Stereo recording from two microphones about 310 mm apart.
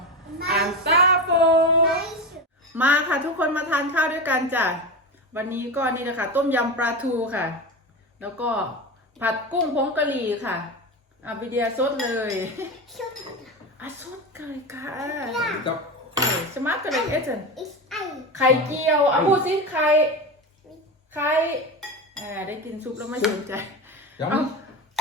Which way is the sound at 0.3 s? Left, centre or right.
Centre.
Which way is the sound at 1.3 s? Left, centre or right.
Right.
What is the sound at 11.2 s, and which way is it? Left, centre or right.
A woman's voice, centre.